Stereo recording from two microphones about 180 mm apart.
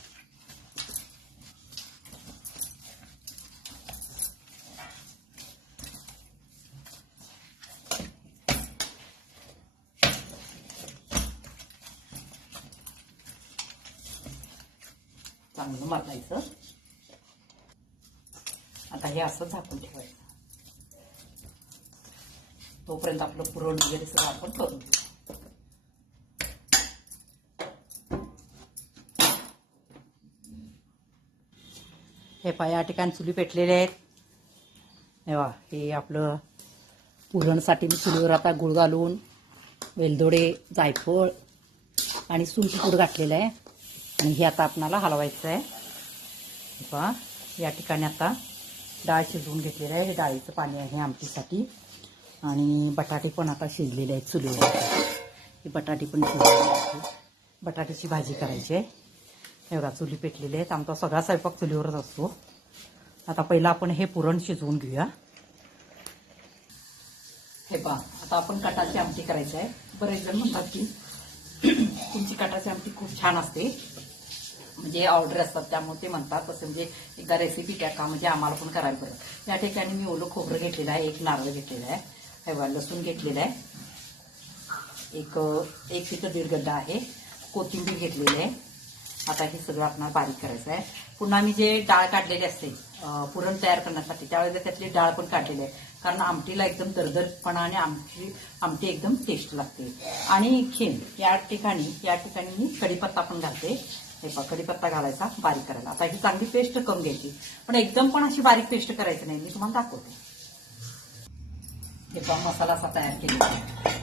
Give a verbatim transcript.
चांगलं मळायचं. आता हे असं झाकून ठेवायचं. तोपर्यंत आपलं पुरण वगैरे सगळं आपण करून घेऊ. हे पहा या ठिकाणी चुली पेटलेले आहेत. हे बघा हे आपलं पुरणसाठी मी चुलीवर आता गुळ घालून वेलदोडे, जायफळ आणि सुंठी पूड घातलेलं आहे आणि हे आता आपणाला हलवायचं आहे. हे पहा या ठिकाणी आता डाळ शिजवून घेतलेलं आहे. हे डाळीचं पाणी आहे आमटीसाठी आणि बटाटे पण आता शिजलेले आहेत चुलीवर. हे बटाटे पण शिजलेले आहेत. बटाट्याची भाजी करायची आहे. हे बघा चुली पेटलेले आहेत. आमचा सगळा स्वयंपाक चुलीवरच असतो. आता पहिला आपण हे पुरण शिजवून घेऊया. हे पहा आता आपण कटाची आमटी करायची आहे. बरेच जण म्हणतात की तुमची कटाची आमटी खूप छान असते, म्हणजे ऑर्डर असतात त्यामुळे ते म्हणतात तसं म्हणजे एकदा रेसिपी टाका म्हणजे आम्हाला पण करायला बरं. या ठिकाणी मी ओलं खोबरं घेतलेलं आहे, एक नारळ घेतलेला आहे, हे बघा लसूण घेतलेला आहे, एक एक तिथं दीड गड्डा आहे, कोथिंबीर घेतलेली आहे. आता हे सगळं आपल्याला बारीक करायचं आहे. पुन्हा मी जे डाळ काढलेली असते पुरण तयार करण्यासाठी त्यावेळेला त्यातली डाळ पण काढलेली आहे, कारण आमटीला एकदम दरदरपणा आणि आमटी आमटी एकदम टेस्ट लागते. आणि खेम या ठिकाणी या ठिकाणी मी कढीपत्ता पण घालते. हे पहा कढीपत्ता घालायचा बारीक करायला. आता ही चांगली पेस्ट करून घ्यायची, पण एकदम पण अशी बारीक पेस्ट करायची नाही. मी तुम्हाला दाखवते. हे पहा मसाला असा तयार केलेला आहे.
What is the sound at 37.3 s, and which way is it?
Speech, 25° right (ahead or behind).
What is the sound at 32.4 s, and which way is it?
Speech, centre (ahead or behind).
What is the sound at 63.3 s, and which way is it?
A woman's voice, 15° right (ahead or behind).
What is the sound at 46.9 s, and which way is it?
A woman's voice, centre (ahead or behind).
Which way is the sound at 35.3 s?
5° right (ahead or behind).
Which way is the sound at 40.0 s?
35° right (ahead or behind).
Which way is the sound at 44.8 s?
5° right (ahead or behind).